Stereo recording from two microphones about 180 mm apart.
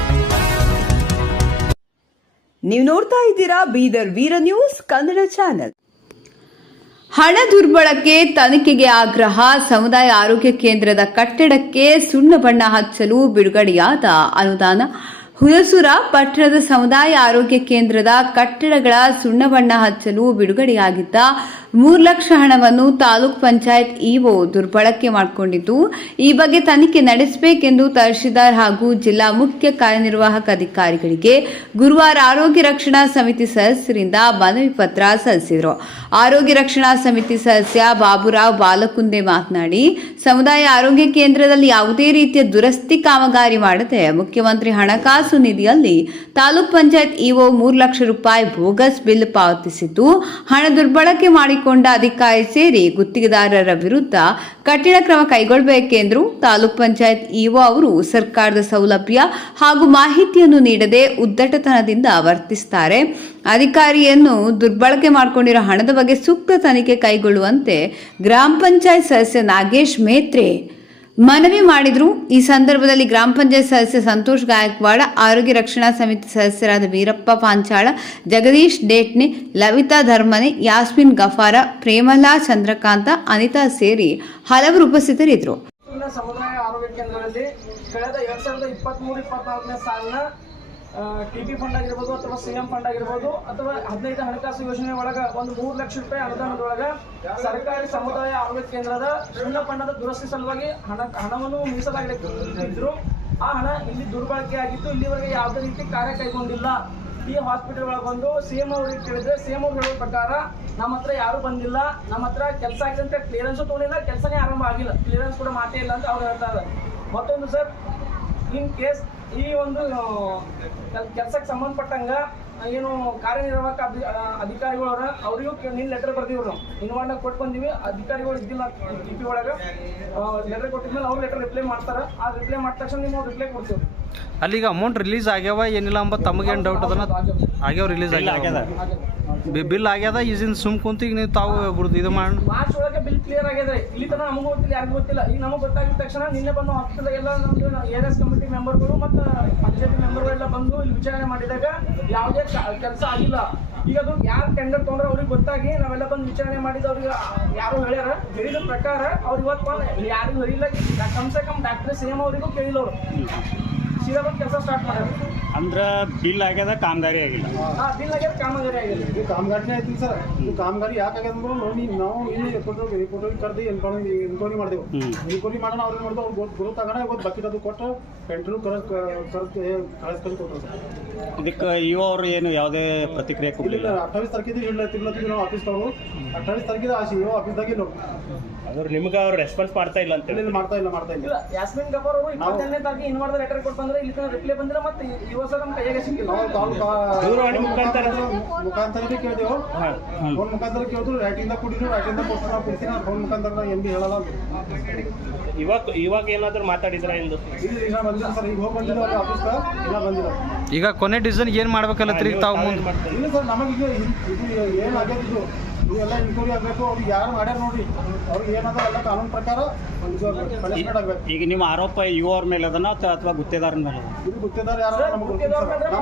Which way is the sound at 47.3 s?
30° right (ahead or behind).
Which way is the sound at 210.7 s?
Centre (ahead or behind).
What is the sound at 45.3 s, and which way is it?
Speech, 5° right (ahead or behind).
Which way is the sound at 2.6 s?
5° left (ahead or behind).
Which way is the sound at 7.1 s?
Centre (ahead or behind).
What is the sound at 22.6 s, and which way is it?
A woman's voice, 5° right (ahead or behind).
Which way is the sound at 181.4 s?
40° left (ahead or behind).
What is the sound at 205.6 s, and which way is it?
A man's voice, 35° right (ahead or behind).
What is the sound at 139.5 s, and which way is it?
A man's voice, centre (ahead or behind).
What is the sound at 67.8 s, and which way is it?
Speech, 5° left (ahead or behind).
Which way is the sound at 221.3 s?
45° left (ahead or behind).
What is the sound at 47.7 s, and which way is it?
Speech, 5° right (ahead or behind).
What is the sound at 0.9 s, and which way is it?
Music, centre (ahead or behind).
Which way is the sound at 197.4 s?
40° right (ahead or behind).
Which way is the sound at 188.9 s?
35° right (ahead or behind).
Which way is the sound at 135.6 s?
Centre (ahead or behind).